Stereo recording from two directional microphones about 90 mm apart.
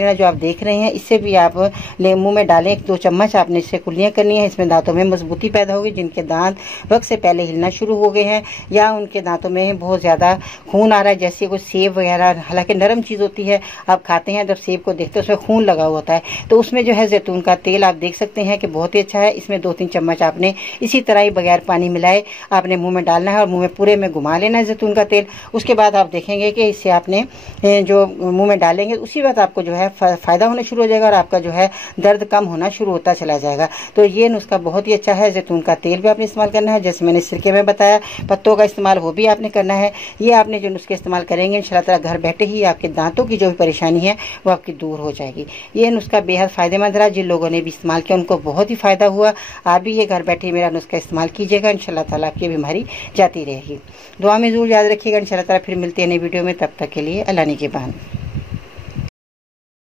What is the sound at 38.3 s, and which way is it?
Speech, centre (ahead or behind).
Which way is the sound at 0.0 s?
25° left (ahead or behind).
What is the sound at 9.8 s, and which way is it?
Speech, 20° left (ahead or behind).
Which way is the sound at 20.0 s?
15° left (ahead or behind).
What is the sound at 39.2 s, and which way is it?
Speech, 15° left (ahead or behind).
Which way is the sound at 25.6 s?
5° left (ahead or behind).